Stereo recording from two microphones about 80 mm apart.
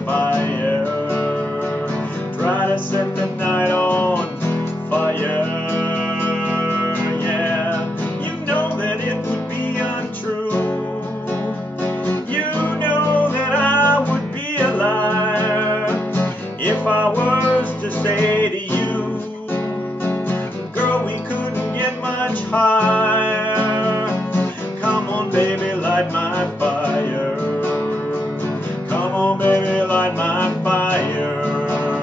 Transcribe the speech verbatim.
fire. Try to set the night on fire. Yeah, you know that it would be untrue. You know that I would be a liar if I was to say to you, girl, we couldn't get much higher. Come on, baby, light my fire. Come on, baby, light my fire.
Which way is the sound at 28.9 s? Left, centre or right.
Left.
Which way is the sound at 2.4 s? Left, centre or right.
Left.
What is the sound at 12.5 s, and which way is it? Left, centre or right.
Music, left.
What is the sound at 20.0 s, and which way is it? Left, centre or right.
Music, left.